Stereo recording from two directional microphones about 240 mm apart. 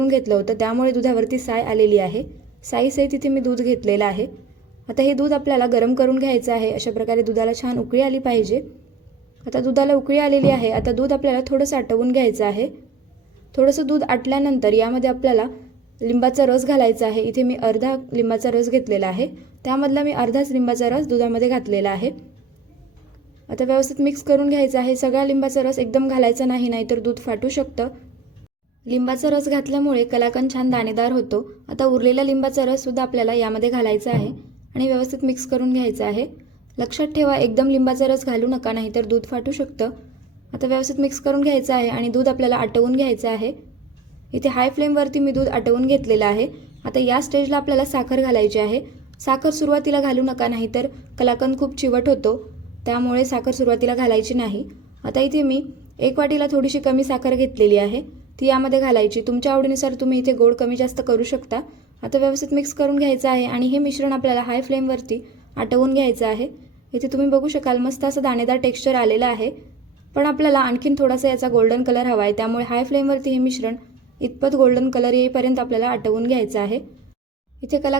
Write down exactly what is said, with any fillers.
घेतलं होतं, त्यामुळे दुधावरती साय आलेली आहे. साईसहित तिथे मी दूध घेतलेलं आहे. आता हे दूध आपल्याला गरम करून घ्यायचं आहे. अशा प्रकारे दुधाला छान उकळी आली पाहिजे. आता दुधाला उकळी आलेली आहे. आता दूध आपल्याला थोडंसं आटवून घ्यायचं आहे. थोडंसं दूध आटल्यानंतर यामध्ये आपल्याला लिंबाचा रस घालायचा आहे. इथे मी अर्धा लिंबाचा रस घेतलेला आहे. त्यामधला मी अर्धाच लिंबाचा रस दुधामध्ये घातलेला आहे. आता व्यवस्थित मिक्स करून घ्यायचं आहे. सगळा लिंबाचा रस एकदम घालायचा नाही, नाहीतर दूध फाटू शकतं. लिंबाचा रस घातल्यामुळे कलाकंद छान दाणेदार होतो. आता उरलेला लिंबाचा रस सुद्धा आपल्याला यामध्ये घालायचा आहे आणि व्यवस्थित मिक्स करून घ्यायचं आहे. लक्षात ठेवा, एकदम लिंबाचा रस घालू नका, नाहीतर दूध फाटू शकतं. आता व्यवस्थित मिक्स करून घ्यायचं आहे आणि दूध आपल्याला आटवून घ्यायचं आहे. इथे हाय फ्लेमवरती मी दूध आटवून घेतलेलं आहे. आता या स्टेजला आपल्याला साखर घालायची आहे. साखर सुरुवातीला घालू नका, नाहीतर कलाकंद खूप चिवट होतो, त्यामुळे साखर सुरुवातीला घालायची नाही. आता इथे मी एक वाटीला थोडीशी कमी साखर घेतलेली आहे, ती यामध्ये घालायची. तुमच्या आवडीनुसार तुम्ही इथे गोड कमी जास्त करू शकता. आता व्यवस्थित मिक्स करून घ्यायचं आहे आणि हे मिश्रण आपल्याला हाय फ्लेमवरती आटवून घ्यायचं आहे. इथे तुम्ही बघू शकाल मस्त असं दाणेदार टेक्स्चर आलेलं आहे, पण आपल्याला आणखीन थोडासा याचा गोल्डन कलर हवा आहे, त्यामुळे हाय फ्लेमवरती हे मिश्रण इतपत गोल्डन कलर येईपर्यंत आपल्याला आटवून घ्यायचं आहे. इथे कला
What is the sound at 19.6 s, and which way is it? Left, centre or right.
A woman's voice, centre.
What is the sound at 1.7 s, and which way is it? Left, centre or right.
Speech, centre.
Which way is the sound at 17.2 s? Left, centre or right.
Right.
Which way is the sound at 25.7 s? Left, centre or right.
Right.